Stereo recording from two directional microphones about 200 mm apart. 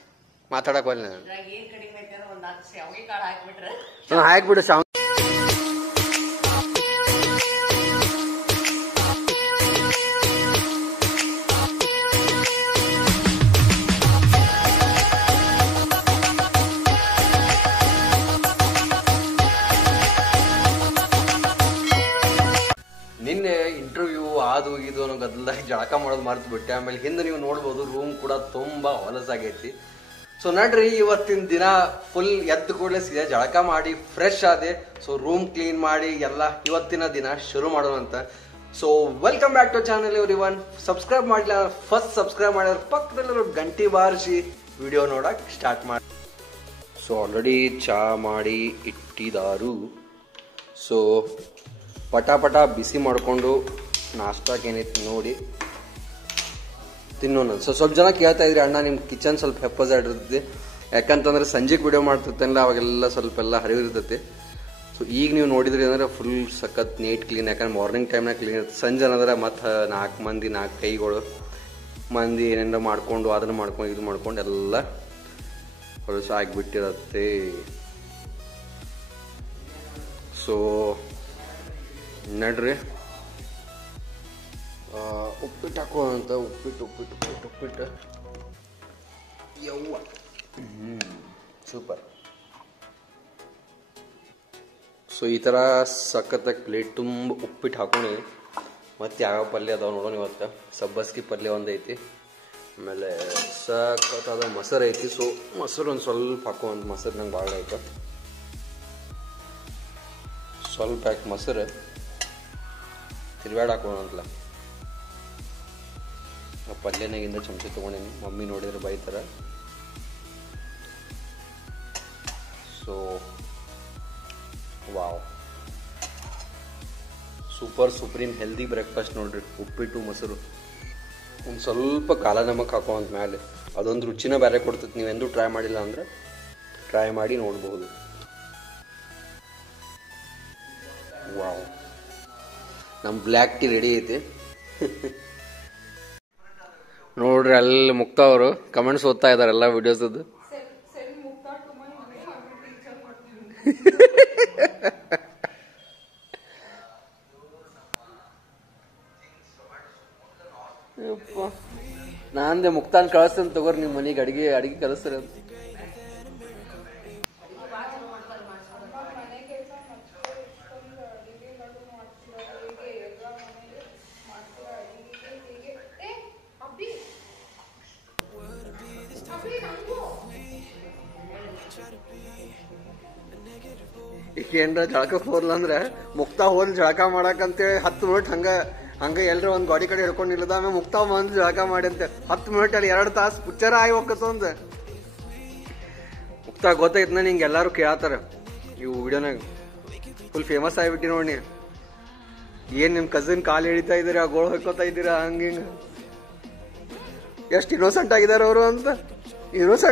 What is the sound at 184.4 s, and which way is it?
A man's voice, 15° left (ahead or behind).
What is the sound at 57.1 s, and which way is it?
Speech, 15° right (ahead or behind).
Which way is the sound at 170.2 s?
5° left (ahead or behind).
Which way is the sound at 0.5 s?
5° right (ahead or behind).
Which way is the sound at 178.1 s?
Centre (ahead or behind).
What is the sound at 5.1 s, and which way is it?
Music, centre (ahead or behind).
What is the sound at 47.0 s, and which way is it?
Speech, 15° right (ahead or behind).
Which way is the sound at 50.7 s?
20° right (ahead or behind).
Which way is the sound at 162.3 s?
15° right (ahead or behind).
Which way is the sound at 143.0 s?
20° right (ahead or behind).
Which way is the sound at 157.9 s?
5° right (ahead or behind).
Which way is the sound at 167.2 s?
5° left (ahead or behind).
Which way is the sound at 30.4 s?
Centre (ahead or behind).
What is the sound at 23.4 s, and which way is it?
A man's voice, 5° left (ahead or behind).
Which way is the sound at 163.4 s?
15° right (ahead or behind).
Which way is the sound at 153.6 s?
10° right (ahead or behind).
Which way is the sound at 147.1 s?
5° right (ahead or behind).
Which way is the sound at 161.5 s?
Centre (ahead or behind).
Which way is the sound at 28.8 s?
Centre (ahead or behind).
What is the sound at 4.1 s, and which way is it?
A man's voice, 15° right (ahead or behind).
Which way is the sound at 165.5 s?
Centre (ahead or behind).